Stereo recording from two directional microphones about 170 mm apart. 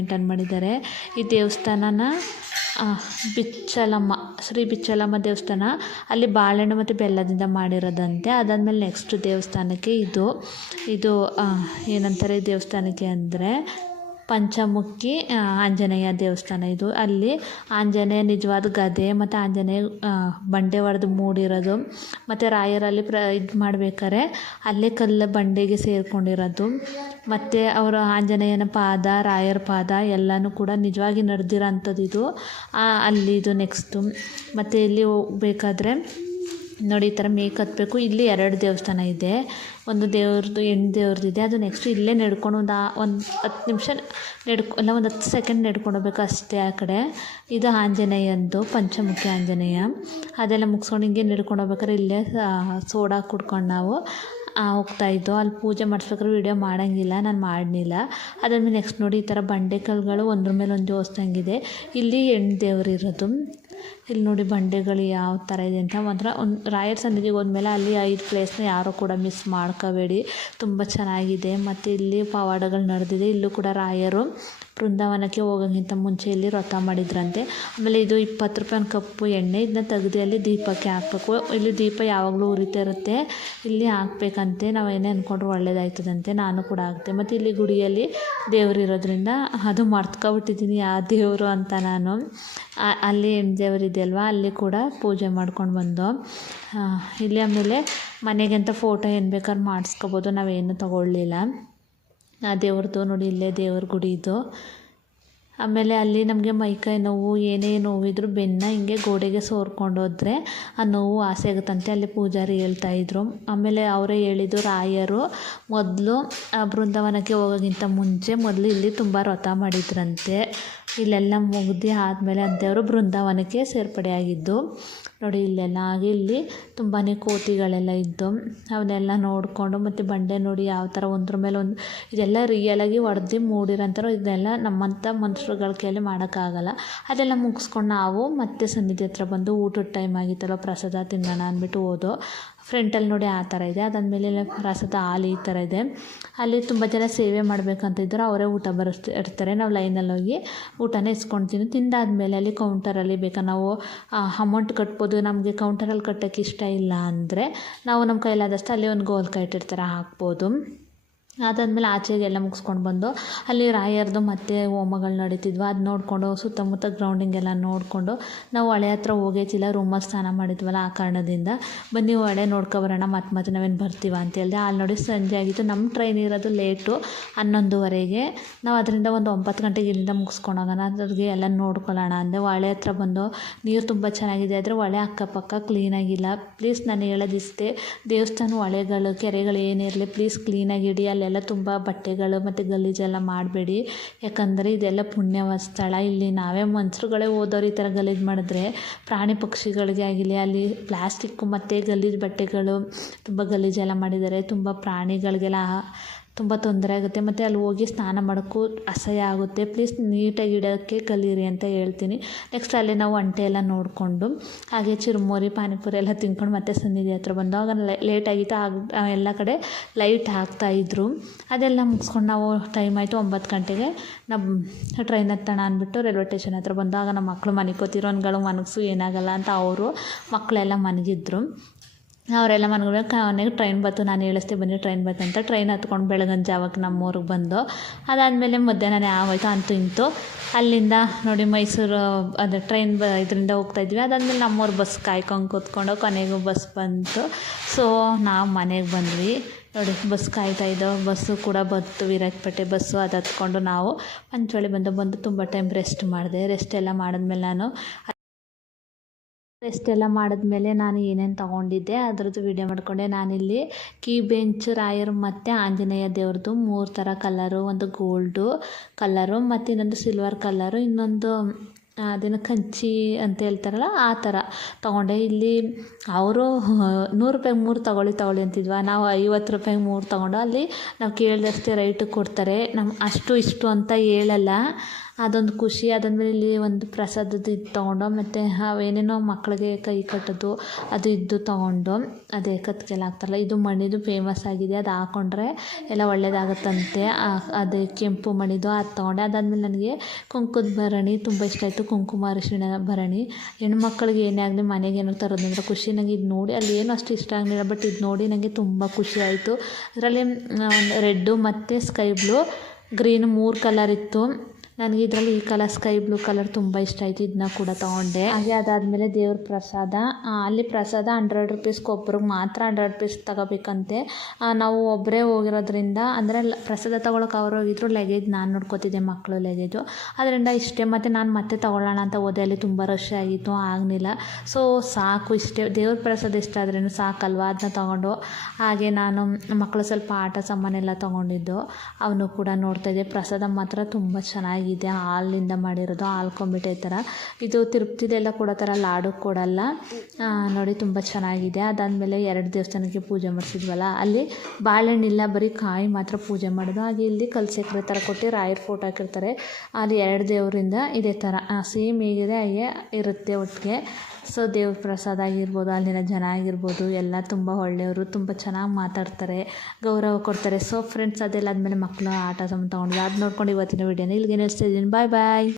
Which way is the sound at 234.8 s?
35° left (ahead or behind).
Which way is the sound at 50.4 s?
40° left (ahead or behind).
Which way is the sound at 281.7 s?
35° left (ahead or behind).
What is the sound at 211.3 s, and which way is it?
A woman's voice, 35° left (ahead or behind).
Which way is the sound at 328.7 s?
35° left (ahead or behind).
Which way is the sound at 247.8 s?
40° left (ahead or behind).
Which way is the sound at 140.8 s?
35° left (ahead or behind).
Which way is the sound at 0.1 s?
50° left (ahead or behind).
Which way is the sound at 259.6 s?
45° left (ahead or behind).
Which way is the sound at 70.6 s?
40° left (ahead or behind).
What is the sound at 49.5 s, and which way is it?
Dishes, 45° left (ahead or behind).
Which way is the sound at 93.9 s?
40° left (ahead or behind).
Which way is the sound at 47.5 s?
40° left (ahead or behind).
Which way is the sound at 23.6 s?
40° left (ahead or behind).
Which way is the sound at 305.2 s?
35° left (ahead or behind).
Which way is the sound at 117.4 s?
45° left (ahead or behind).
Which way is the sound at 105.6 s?
40° left (ahead or behind).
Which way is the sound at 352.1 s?
30° left (ahead or behind).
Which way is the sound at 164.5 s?
30° left (ahead or behind).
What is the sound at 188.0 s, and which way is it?
A woman's voice, 35° left (ahead or behind).